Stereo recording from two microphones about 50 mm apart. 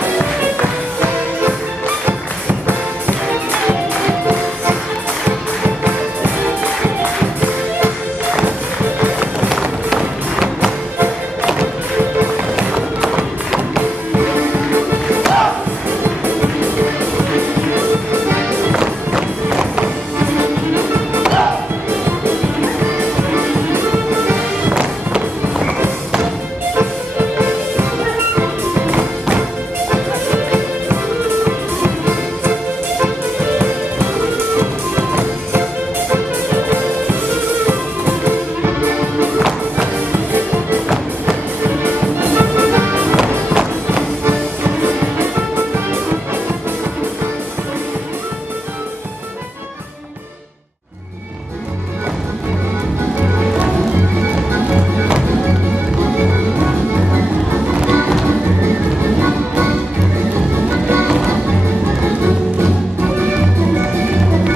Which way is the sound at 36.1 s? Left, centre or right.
Right.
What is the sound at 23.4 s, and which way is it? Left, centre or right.
Music, right.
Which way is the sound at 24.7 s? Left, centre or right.
Right.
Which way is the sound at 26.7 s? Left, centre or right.
Right.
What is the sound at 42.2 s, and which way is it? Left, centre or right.
Music, right.